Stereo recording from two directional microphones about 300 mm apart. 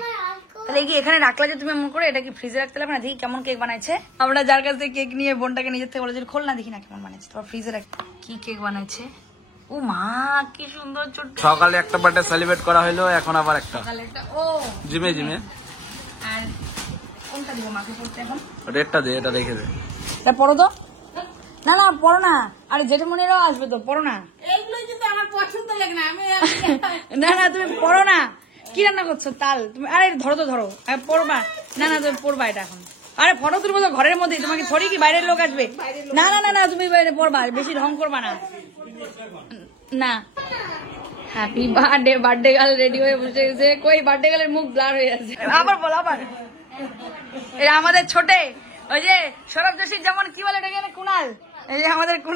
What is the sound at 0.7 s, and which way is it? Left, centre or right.
A woman's voice, centre.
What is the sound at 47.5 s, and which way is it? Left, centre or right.
A woman's voice, centre.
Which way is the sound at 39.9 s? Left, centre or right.
Centre.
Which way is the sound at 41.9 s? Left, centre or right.
Centre.